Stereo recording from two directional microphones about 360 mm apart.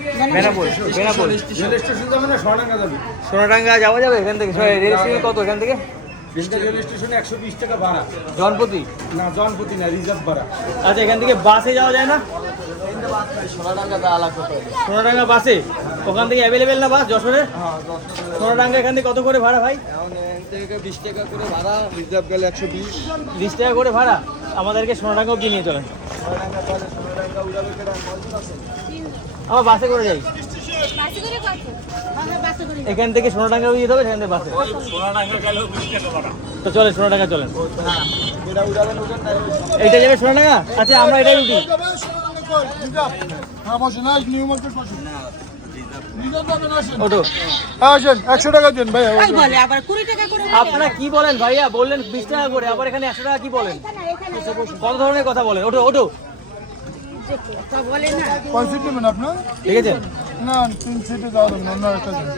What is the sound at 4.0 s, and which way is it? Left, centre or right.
Speech, centre.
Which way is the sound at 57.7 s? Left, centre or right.
Right.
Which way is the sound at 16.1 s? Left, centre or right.
Centre.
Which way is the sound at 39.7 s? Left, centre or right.
Centre.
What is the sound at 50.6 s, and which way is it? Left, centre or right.
A man's voice, centre.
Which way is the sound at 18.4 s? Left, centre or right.
Centre.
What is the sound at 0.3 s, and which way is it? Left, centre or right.
Speech, right.